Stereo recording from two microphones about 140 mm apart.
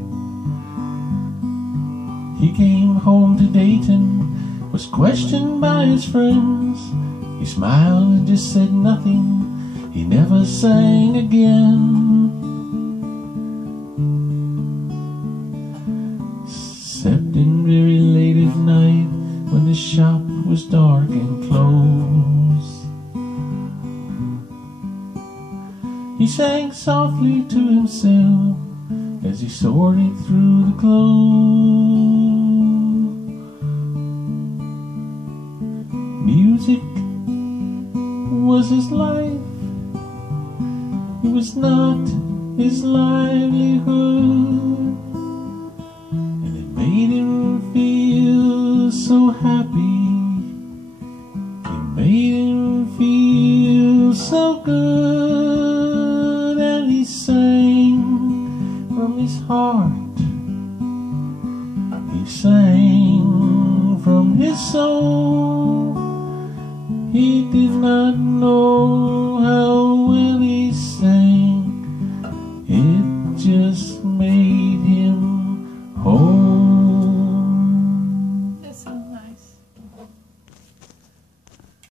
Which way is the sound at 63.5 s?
40° right (ahead or behind).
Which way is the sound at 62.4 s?
30° right (ahead or behind).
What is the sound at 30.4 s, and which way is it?
Music, 45° right (ahead or behind).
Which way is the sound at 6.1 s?
45° right (ahead or behind).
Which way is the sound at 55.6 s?
25° right (ahead or behind).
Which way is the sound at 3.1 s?
45° right (ahead or behind).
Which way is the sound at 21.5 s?
35° right (ahead or behind).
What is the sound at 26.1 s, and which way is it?
Music, 40° right (ahead or behind).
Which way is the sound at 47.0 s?
45° right (ahead or behind).